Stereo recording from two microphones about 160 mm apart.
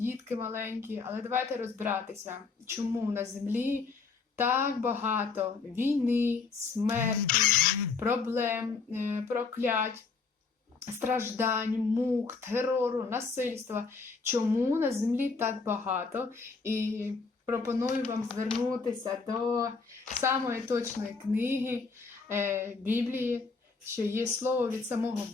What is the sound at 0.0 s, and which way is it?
Speech, 15° right (ahead or behind).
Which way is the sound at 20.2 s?
15° right (ahead or behind).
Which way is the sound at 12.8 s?
15° right (ahead or behind).